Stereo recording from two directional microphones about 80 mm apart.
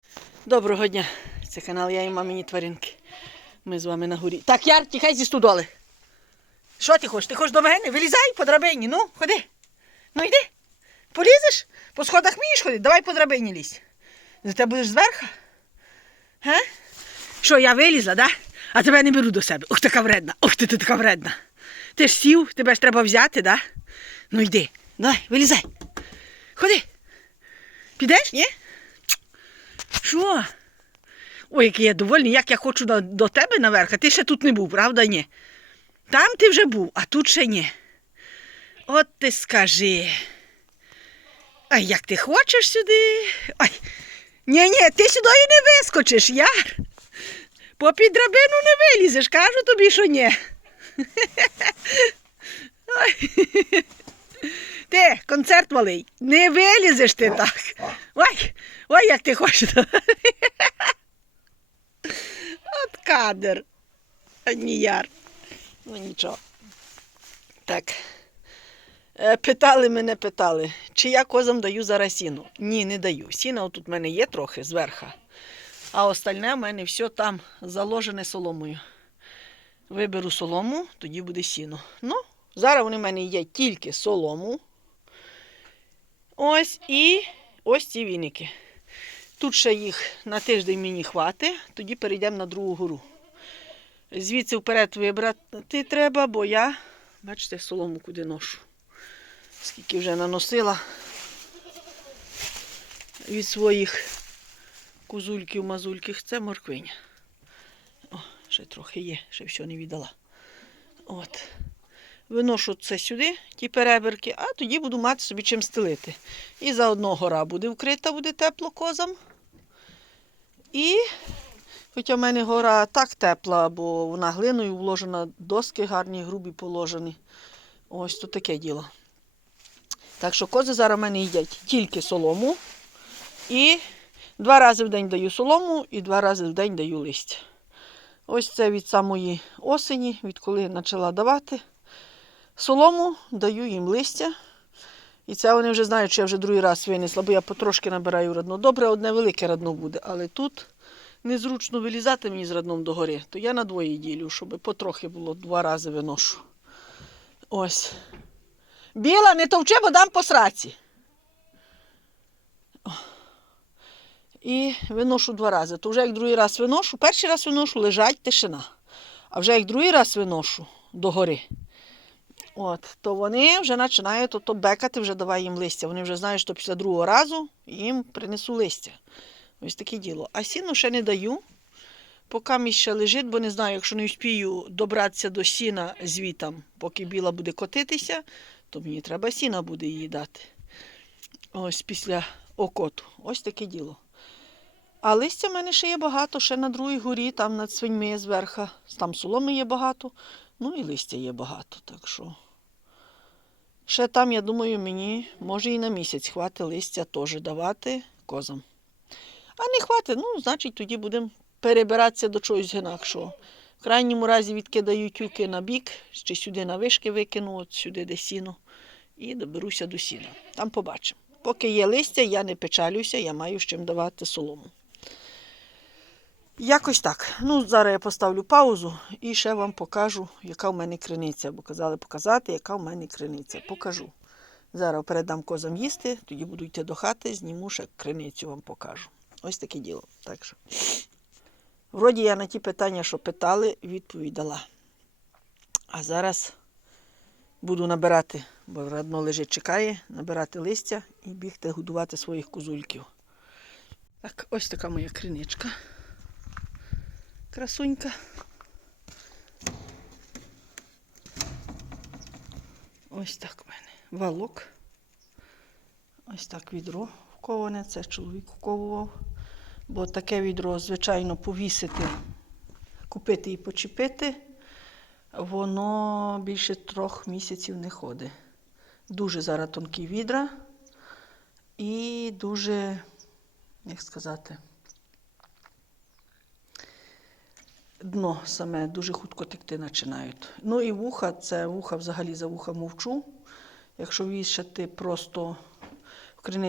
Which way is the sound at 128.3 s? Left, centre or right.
Left.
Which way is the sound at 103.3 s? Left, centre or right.
Left.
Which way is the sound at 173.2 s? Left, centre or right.
Left.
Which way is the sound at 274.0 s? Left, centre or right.
Left.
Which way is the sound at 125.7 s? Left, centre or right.
Left.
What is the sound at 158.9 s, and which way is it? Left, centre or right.
Speech, left.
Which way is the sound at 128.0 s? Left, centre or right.
Left.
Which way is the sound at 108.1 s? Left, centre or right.
Centre.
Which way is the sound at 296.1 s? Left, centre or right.
Left.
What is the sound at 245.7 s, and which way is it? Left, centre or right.
Speech, centre.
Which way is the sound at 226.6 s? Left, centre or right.
Left.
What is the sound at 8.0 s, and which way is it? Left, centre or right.
Speech, left.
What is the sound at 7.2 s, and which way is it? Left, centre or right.
Speech, left.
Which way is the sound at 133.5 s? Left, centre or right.
Left.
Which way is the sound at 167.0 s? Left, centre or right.
Left.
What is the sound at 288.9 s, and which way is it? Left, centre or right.
Speech, left.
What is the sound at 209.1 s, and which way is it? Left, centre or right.
Speech, left.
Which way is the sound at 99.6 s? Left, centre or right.
Left.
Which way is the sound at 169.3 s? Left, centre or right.
Left.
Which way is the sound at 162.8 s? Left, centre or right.
Left.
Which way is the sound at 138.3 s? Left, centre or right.
Left.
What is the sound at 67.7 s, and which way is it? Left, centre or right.
Speech, left.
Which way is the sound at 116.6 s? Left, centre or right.
Left.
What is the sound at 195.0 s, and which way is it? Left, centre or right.
Speech, left.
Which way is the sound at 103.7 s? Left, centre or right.
Left.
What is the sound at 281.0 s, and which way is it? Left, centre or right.
Sniff, left.